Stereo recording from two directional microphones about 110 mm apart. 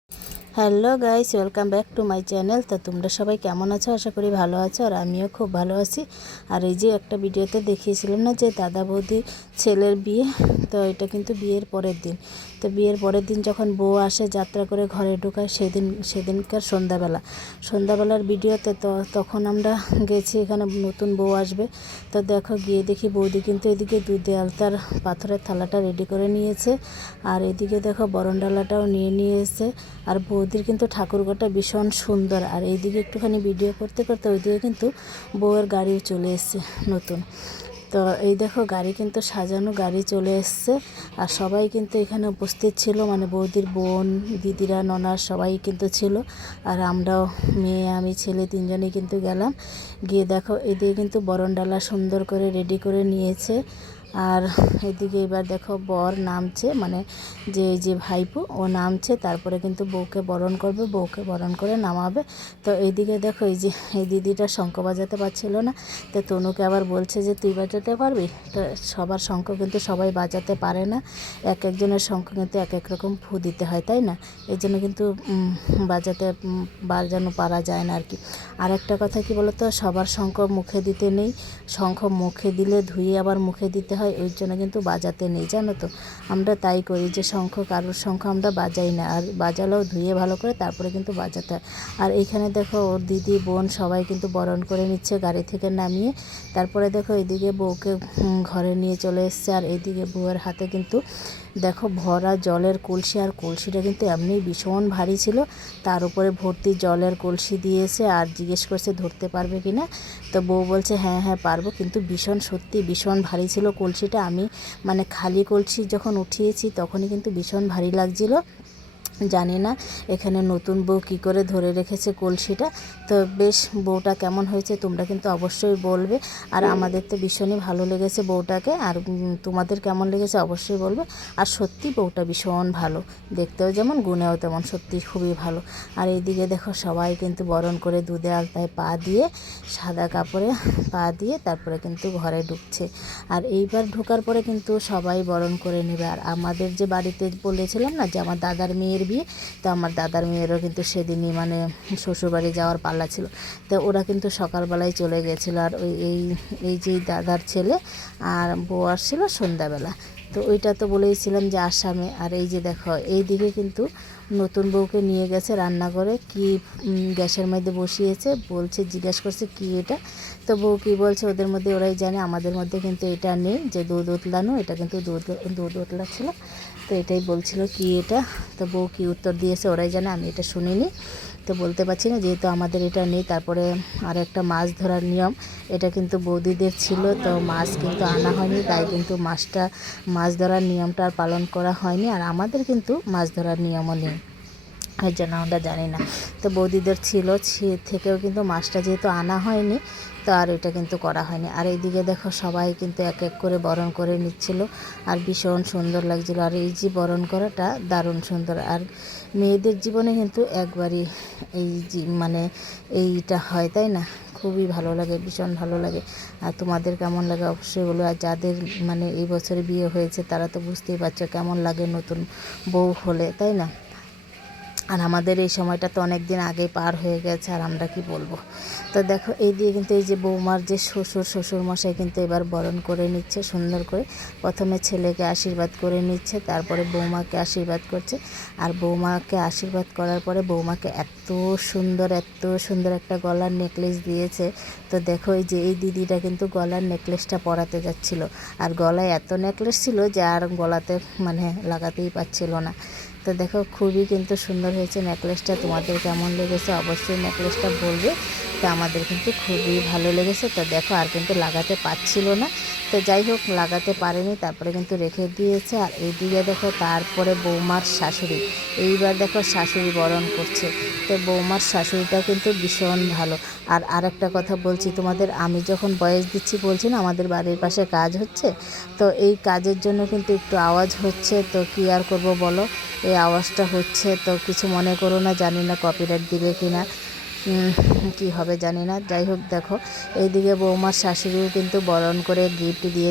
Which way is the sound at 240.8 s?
25° left (ahead or behind).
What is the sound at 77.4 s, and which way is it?
A woman's voice, 40° left (ahead or behind).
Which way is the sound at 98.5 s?
40° left (ahead or behind).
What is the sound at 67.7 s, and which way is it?
A woman's voice, 40° left (ahead or behind).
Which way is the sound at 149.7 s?
20° left (ahead or behind).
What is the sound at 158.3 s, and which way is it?
Speech, 30° left (ahead or behind).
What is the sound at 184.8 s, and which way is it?
A woman's voice, 20° left (ahead or behind).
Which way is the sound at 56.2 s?
35° left (ahead or behind).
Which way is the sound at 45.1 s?
45° left (ahead or behind).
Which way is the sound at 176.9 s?
35° left (ahead or behind).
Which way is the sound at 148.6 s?
35° left (ahead or behind).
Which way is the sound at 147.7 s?
15° left (ahead or behind).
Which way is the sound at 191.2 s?
10° left (ahead or behind).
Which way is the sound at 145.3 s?
20° left (ahead or behind).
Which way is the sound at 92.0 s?
30° left (ahead or behind).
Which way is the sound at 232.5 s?
10° left (ahead or behind).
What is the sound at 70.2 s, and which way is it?
A woman's voice, 40° left (ahead or behind).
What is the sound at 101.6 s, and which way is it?
Speech, 30° left (ahead or behind).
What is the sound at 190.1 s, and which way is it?
A woman's voice, centre (ahead or behind).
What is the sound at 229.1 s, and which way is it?
A woman's voice, 30° left (ahead or behind).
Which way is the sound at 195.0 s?
35° left (ahead or behind).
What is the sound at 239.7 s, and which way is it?
Speech, 10° left (ahead or behind).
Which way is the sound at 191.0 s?
20° left (ahead or behind).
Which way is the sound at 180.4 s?
25° left (ahead or behind).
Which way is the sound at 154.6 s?
20° left (ahead or behind).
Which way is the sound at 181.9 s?
30° left (ahead or behind).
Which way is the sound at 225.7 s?
25° left (ahead or behind).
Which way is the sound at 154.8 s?
30° left (ahead or behind).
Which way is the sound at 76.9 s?
20° left (ahead or behind).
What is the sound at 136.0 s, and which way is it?
A woman's voice, 35° left (ahead or behind).